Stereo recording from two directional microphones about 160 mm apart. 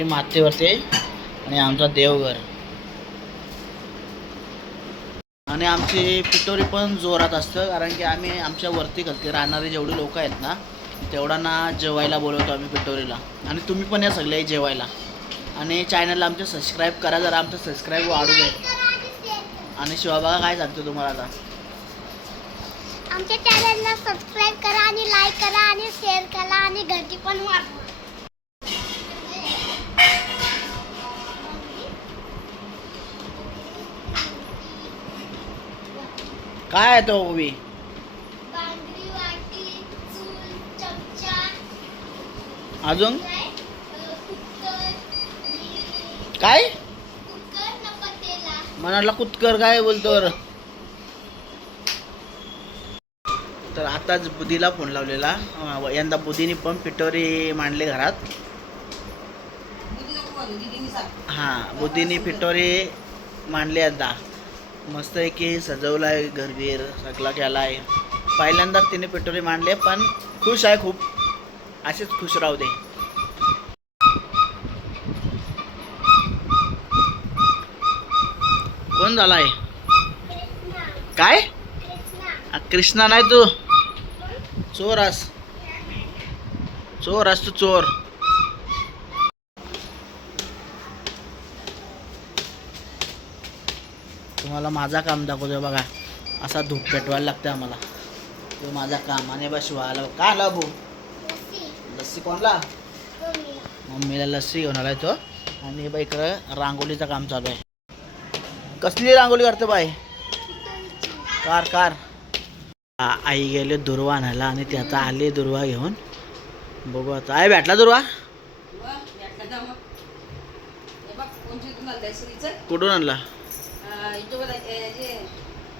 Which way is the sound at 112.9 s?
5° right (ahead or behind).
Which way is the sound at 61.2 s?
5° right (ahead or behind).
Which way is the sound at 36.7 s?
10° left (ahead or behind).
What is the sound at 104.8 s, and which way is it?
A man's voice, 10° right (ahead or behind).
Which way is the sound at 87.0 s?
10° right (ahead or behind).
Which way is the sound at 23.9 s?
15° right (ahead or behind).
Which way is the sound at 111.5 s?
5° right (ahead or behind).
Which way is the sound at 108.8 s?
5° right (ahead or behind).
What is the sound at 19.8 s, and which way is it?
Speech, centre (ahead or behind).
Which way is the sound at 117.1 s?
10° right (ahead or behind).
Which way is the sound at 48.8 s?
Centre (ahead or behind).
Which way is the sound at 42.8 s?
5° right (ahead or behind).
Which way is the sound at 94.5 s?
Centre (ahead or behind).